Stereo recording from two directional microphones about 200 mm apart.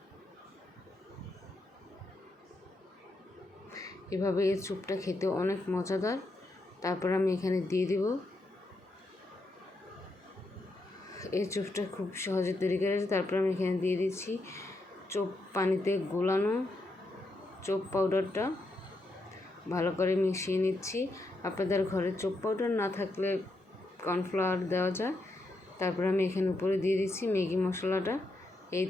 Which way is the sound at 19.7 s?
15° left (ahead or behind).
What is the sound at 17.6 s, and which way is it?
Speech, 15° left (ahead or behind).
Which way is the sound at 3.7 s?
15° left (ahead or behind).